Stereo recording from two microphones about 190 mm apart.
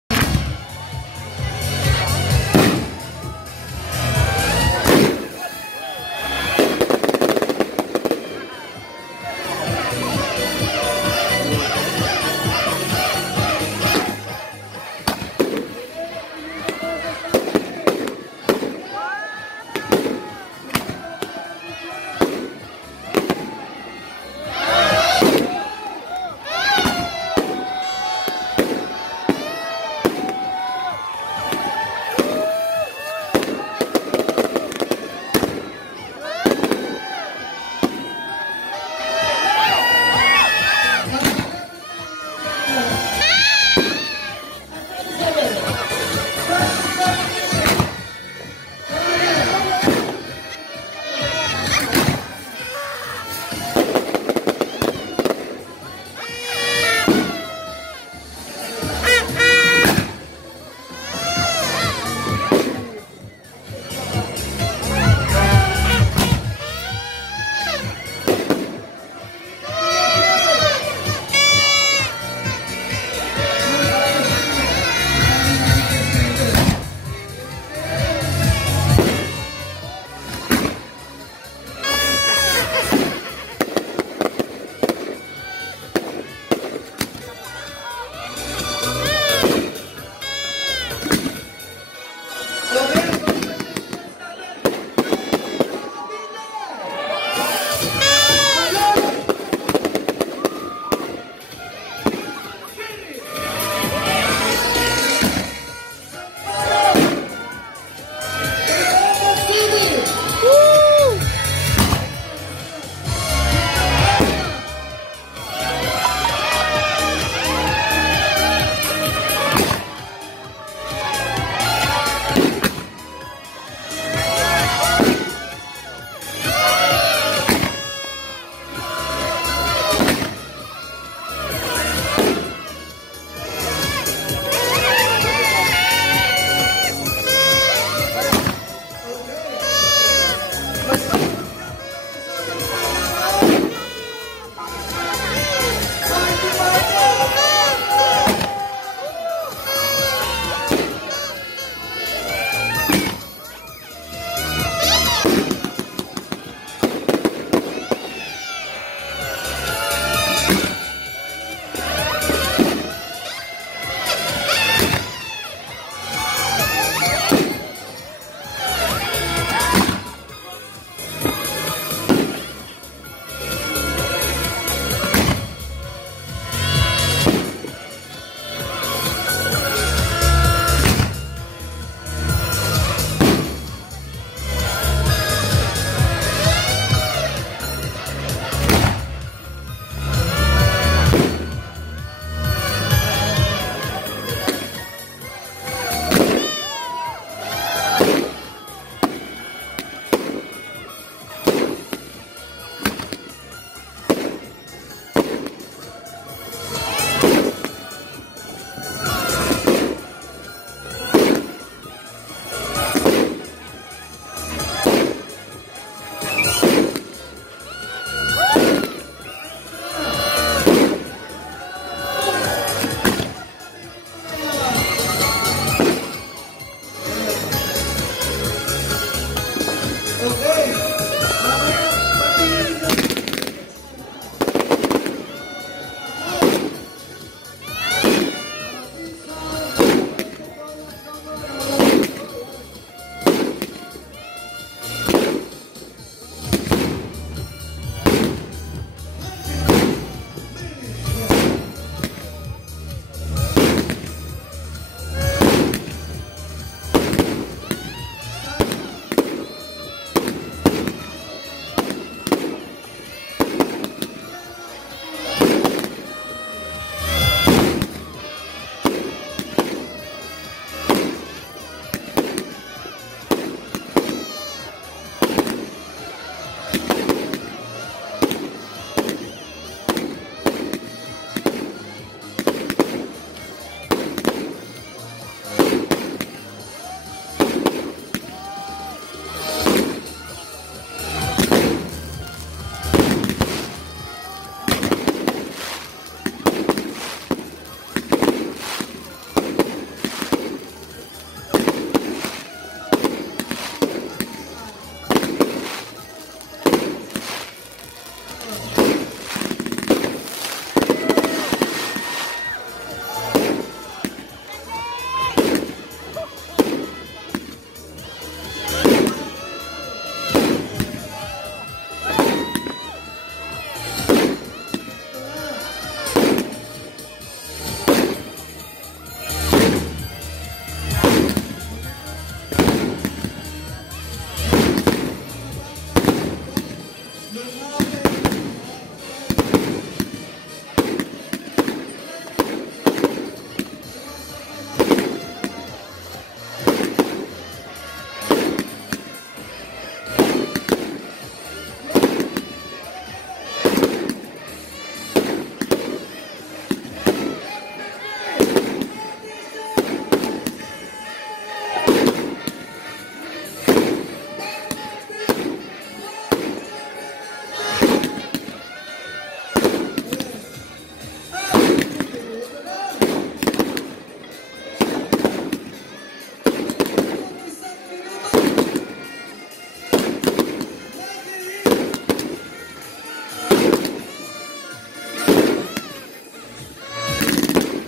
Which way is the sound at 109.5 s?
25° right (ahead or behind).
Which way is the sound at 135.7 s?
50° left (ahead or behind).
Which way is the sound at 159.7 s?
Centre (ahead or behind).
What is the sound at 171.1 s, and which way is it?
Music, 10° left (ahead or behind).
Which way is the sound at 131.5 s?
10° left (ahead or behind).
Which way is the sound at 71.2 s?
35° left (ahead or behind).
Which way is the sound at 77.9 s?
50° left (ahead or behind).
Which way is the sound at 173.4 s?
10° left (ahead or behind).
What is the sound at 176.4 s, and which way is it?
Music, 5° left (ahead or behind).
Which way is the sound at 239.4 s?
25° left (ahead or behind).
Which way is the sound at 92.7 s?
Centre (ahead or behind).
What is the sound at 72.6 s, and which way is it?
Music, 50° left (ahead or behind).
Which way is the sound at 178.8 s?
10° left (ahead or behind).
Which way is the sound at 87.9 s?
5° right (ahead or behind).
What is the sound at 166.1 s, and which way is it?
Music, 15° left (ahead or behind).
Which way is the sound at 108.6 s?
60° right (ahead or behind).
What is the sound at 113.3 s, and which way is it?
Music, centre (ahead or behind).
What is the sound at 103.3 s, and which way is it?
Music, 5° right (ahead or behind).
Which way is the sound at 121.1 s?
5° right (ahead or behind).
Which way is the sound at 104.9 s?
60° right (ahead or behind).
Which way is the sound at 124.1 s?
Centre (ahead or behind).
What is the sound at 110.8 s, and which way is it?
Music, 50° right (ahead or behind).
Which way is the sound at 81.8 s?
10° left (ahead or behind).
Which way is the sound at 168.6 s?
5° left (ahead or behind).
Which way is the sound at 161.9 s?
10° right (ahead or behind).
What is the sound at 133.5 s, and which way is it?
Music, 15° left (ahead or behind).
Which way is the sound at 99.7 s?
10° right (ahead or behind).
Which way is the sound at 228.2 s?
15° left (ahead or behind).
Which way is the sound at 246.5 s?
20° right (ahead or behind).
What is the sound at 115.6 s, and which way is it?
Music, 5° right (ahead or behind).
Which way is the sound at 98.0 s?
5° right (ahead or behind).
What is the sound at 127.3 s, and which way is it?
Music, 10° left (ahead or behind).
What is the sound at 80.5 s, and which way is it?
Music, 10° left (ahead or behind).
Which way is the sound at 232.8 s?
5° left (ahead or behind).